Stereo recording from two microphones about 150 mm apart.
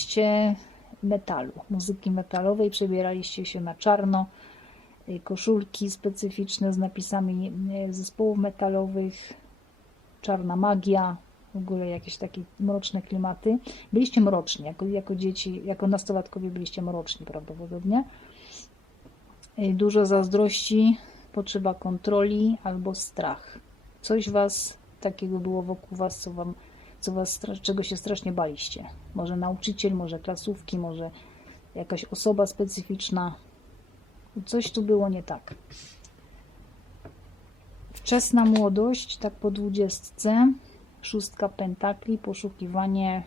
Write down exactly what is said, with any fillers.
metalu, muzyki metalowej, przebieraliście się na czarno, koszulki specyficzne z napisami zespołów metalowych, czarna magia, w ogóle jakieś takie mroczne klimaty. Byliście mroczni, jako, jako dzieci, jako nastolatkowie byliście mroczni prawdopodobnie. Dużo zazdrości, potrzeba kontroli albo strach. Coś was takiego było wokół was, co wam, co was, czego się strasznie baliście. Może nauczyciel, może klasówki, może jakaś osoba specyficzna. Coś tu było nie tak. Wczesna młodość, tak po dwudziestce. Szóstka pentakli, poszukiwanie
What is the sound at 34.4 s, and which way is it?
Speech, 40° left (ahead or behind).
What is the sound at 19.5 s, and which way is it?
Speech, 40° left (ahead or behind).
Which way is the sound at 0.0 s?
40° left (ahead or behind).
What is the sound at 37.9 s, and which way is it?
A woman's voice, 40° left (ahead or behind).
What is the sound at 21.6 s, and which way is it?
Speech, 40° left (ahead or behind).